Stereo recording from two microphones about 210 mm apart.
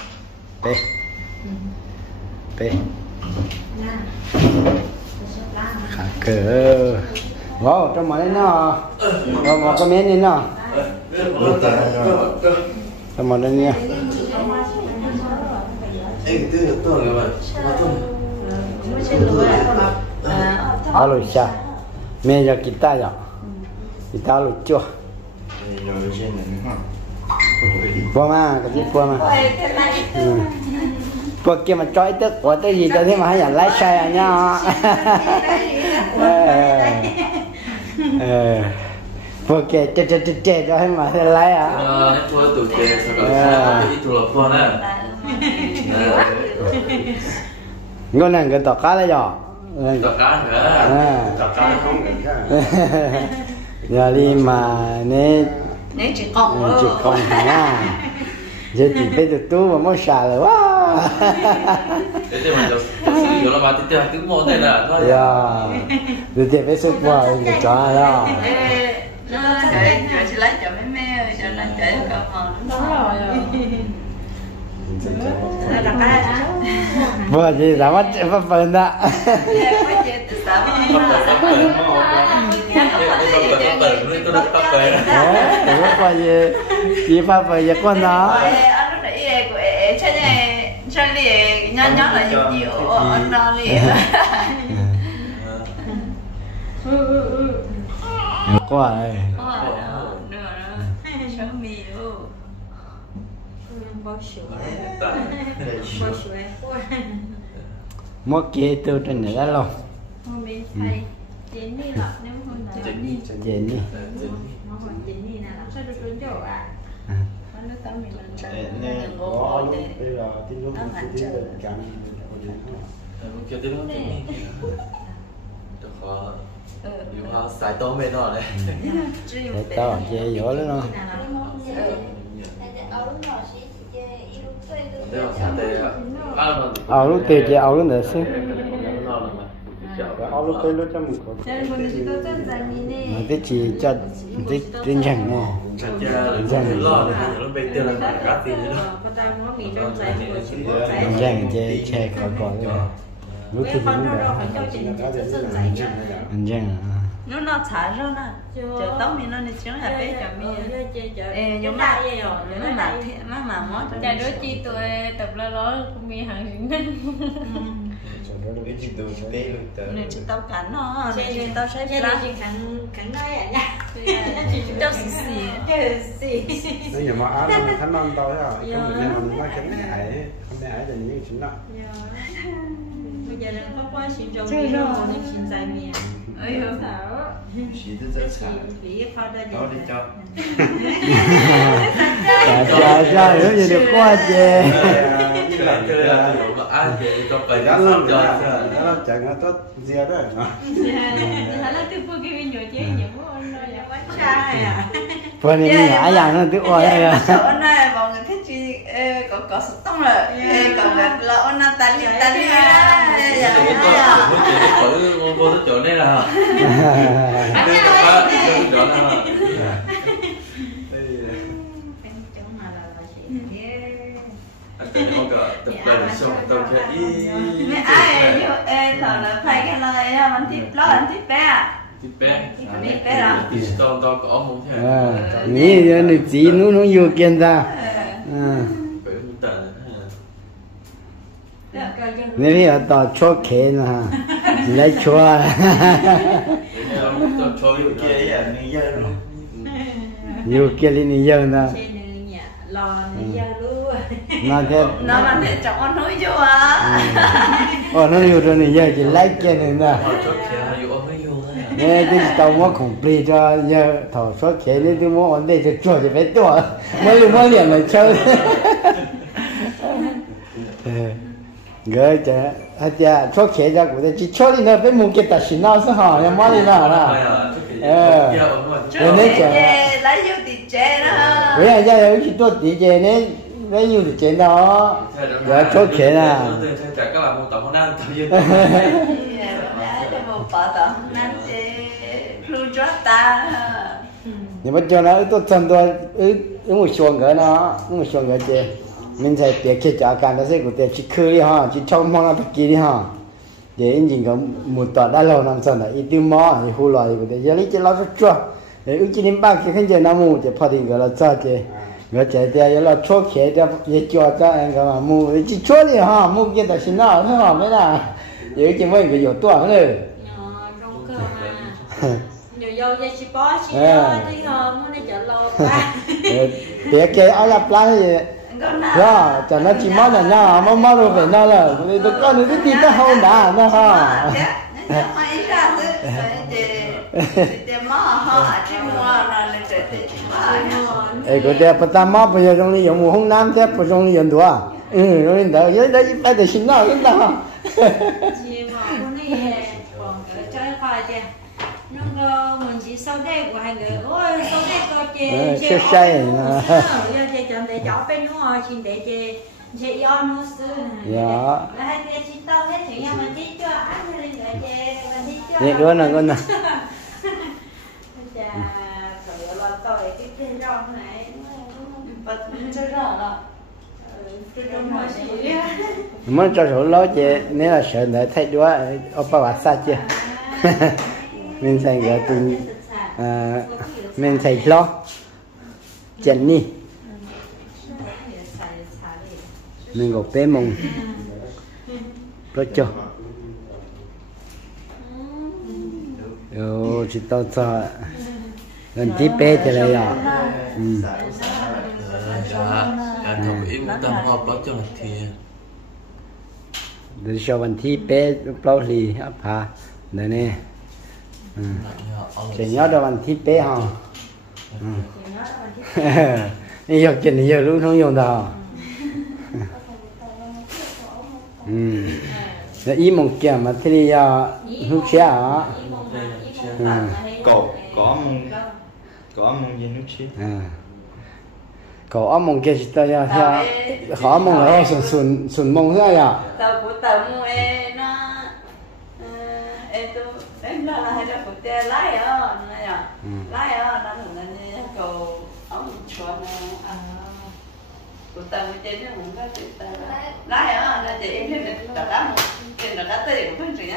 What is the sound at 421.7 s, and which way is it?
Speech, 10° right (ahead or behind).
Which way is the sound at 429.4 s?
60° left (ahead or behind).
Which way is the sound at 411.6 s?
10° right (ahead or behind).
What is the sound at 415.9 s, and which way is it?
Speech, 5° right (ahead or behind).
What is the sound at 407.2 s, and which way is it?
Speech, 10° right (ahead or behind).